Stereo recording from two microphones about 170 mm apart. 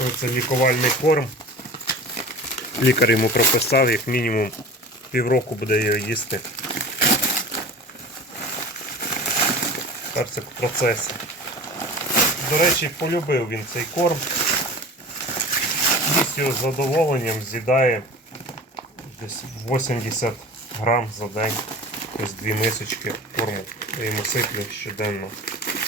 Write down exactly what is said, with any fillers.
Оце лікувальний корм. Лікар йому прописав, як мінімум півроку буде його їсти. Персик в процесі. До речі, полюбив він цей корм. Їсть його з задоволенням, з'їдає десь вісімдесят грам за день. Ось дві мисочки корму. Я йому сиплю щоденно.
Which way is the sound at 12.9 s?
75° left (ahead or behind).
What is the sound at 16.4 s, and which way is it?
Speech, 65° left (ahead or behind).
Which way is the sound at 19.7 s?
45° left (ahead or behind).